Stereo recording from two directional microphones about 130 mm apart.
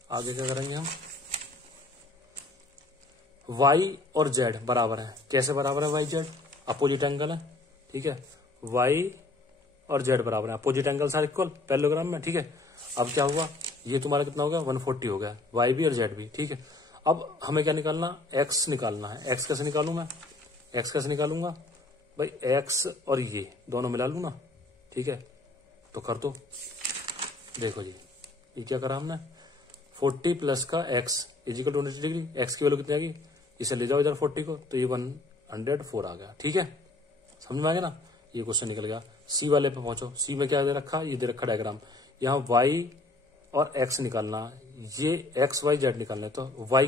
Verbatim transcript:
आगे क्या करेंगे हम, y और z बराबर है। कैसे बराबर है y z, अपोजिट एंगल है, ठीक है, y और z बराबर है, opposite angle are equal parallelogram में, ठीक है। अब क्या हुआ, ये तुम्हारा कितना हो गया, वन फोर्टी हो गया, y भी और z भी, ठीक है। अब हमें क्या निकालना, x निकालना है। x कैसे निकालू मैं, x कैसे निकालूंगा भाई, x और ये दोनों मिला लू ना, ठीक है। तो कर दो, देखो जी ये क्या करा हमने, फोर्टी प्लस का x is equal to ninety degree, x की वैल्यू कितनी आ गई, इसे ले जाओ इधर फोर्टी को, तो ये वन हंड्रेड फोर आ गया, ठीक है। समझ में आ गया ना, ये क्वेश्चन निकल गया। सी वाले पे पहुंचो, सी में क्या दे रखा, ये दे रखा डायग्राम, यहाँ y और x निकालना, ये x y z निकालना है, तो y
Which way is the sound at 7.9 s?
25° right (ahead or behind).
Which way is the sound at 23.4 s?
25° right (ahead or behind).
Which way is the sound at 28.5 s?
30° right (ahead or behind).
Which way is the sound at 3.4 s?
30° right (ahead or behind).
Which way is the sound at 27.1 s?
35° right (ahead or behind).